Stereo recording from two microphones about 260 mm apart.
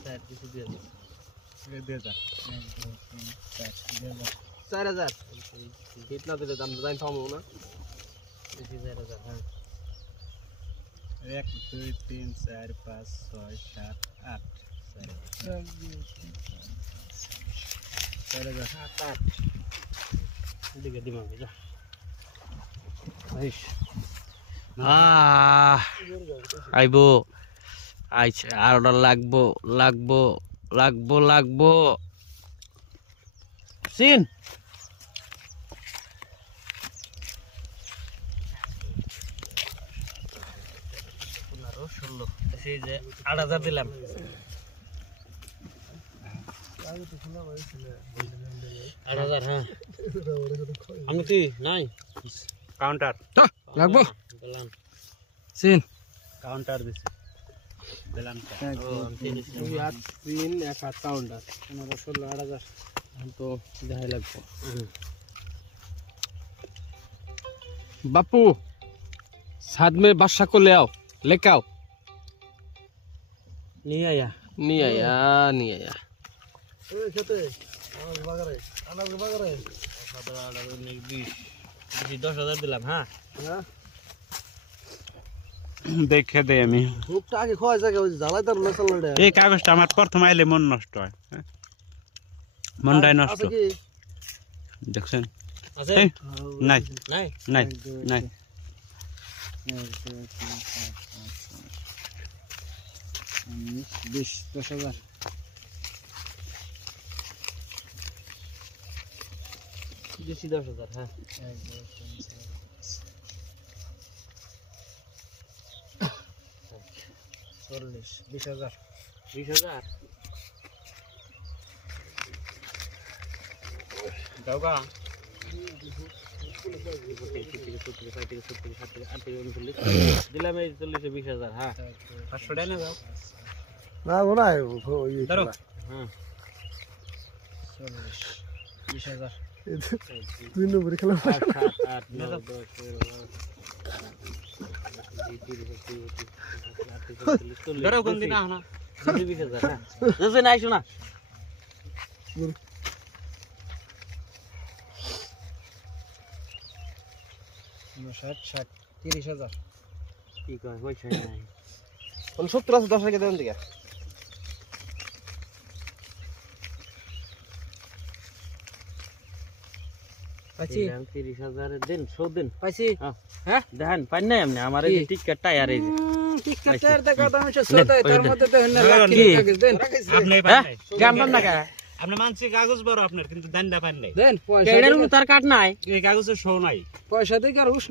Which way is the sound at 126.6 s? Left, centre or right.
Centre.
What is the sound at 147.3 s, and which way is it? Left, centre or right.
Speech, centre.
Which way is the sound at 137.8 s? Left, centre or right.
Centre.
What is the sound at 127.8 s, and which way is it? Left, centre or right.
Speech, centre.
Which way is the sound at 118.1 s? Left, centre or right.
Centre.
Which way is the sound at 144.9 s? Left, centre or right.
Centre.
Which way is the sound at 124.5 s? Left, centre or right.
Centre.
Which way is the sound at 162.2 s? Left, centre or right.
Centre.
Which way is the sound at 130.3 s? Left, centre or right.
Centre.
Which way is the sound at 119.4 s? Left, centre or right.
Left.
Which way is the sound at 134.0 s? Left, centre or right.
Centre.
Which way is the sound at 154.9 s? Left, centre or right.
Centre.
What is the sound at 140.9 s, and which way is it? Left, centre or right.
Speech, centre.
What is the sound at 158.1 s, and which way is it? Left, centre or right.
Speech, centre.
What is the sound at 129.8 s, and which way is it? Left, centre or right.
Speech, right.